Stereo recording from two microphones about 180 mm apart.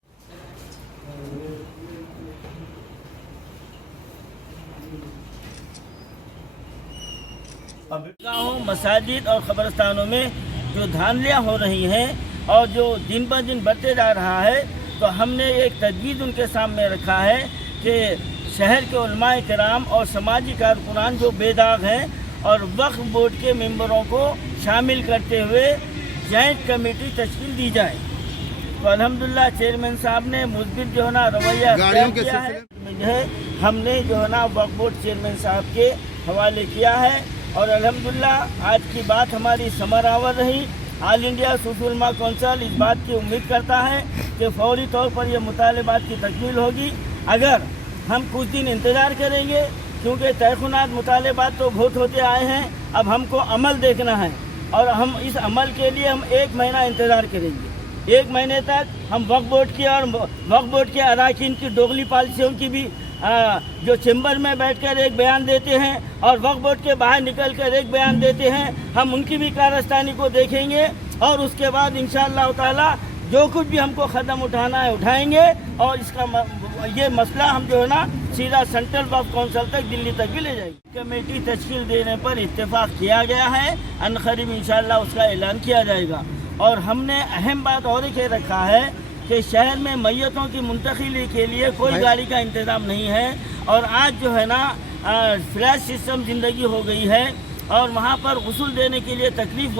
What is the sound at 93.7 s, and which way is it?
Speech, 10° right (ahead or behind).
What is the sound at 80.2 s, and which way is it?
Speech, 5° right (ahead or behind).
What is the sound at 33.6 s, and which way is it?
Speech, 15° right (ahead or behind).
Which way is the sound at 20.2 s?
10° right (ahead or behind).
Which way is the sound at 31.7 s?
70° left (ahead or behind).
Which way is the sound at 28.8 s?
15° right (ahead or behind).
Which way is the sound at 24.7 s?
10° right (ahead or behind).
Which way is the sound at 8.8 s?
10° right (ahead or behind).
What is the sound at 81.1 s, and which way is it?
Speech, 15° right (ahead or behind).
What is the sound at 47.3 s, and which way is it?
Speech, 15° right (ahead or behind).